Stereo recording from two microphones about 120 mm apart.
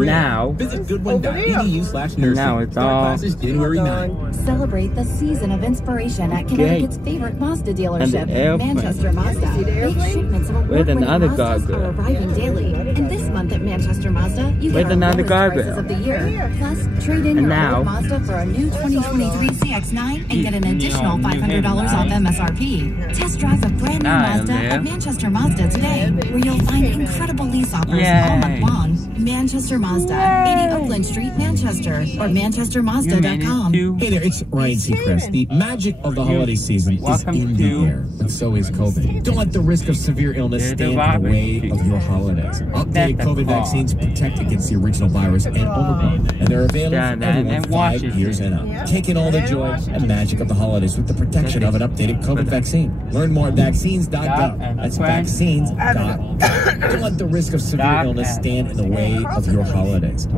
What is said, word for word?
Now, visit goodwin dot e d u slash nursing. Now it's all classes January ninth. Celebrate the season of inspiration at Connecticut's okay. favorite Mazda dealership, Manchester Mazda. Big shipments of award-winning Mazdas are arriving daily. And this month at Manchester Mazda, you get our lowest prices of the year. Plus, trade in your old Mazda for a new twenty twenty-three C X nine and get an additional five hundred dollars off M S R P. Test drive a brand new Mazda at Manchester Mazda today, where you'll find incredible lease offers Yay. all month long. Manchester Mazda, Yay. eighty Oakland Street, Manchester, or manchester mazda dot com. Hey there, it's Ryan Seacrest. The magic of the holiday season is in the air, but so is COVID. Don't let the risk of severe illness stand in the way of your holidays. Updated COVID vaccines protect against the original virus and Omicron, and they're available for everyone five years and up. Take in all the joy and magic of the holidays with the protection of an updated COVID vaccine. Learn more at vaccines dot gov. That's vaccines dot gov. Don't let the risk of severe illness stand in the way of your holidays.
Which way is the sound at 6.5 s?
Centre (ahead or behind).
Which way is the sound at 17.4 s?
10° right (ahead or behind).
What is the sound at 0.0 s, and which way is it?
Speech, 15° right (ahead or behind).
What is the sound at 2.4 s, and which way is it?
Speech, 25° right (ahead or behind).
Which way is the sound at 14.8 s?
10° right (ahead or behind).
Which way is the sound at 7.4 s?
15° left (ahead or behind).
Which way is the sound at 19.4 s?
20° left (ahead or behind).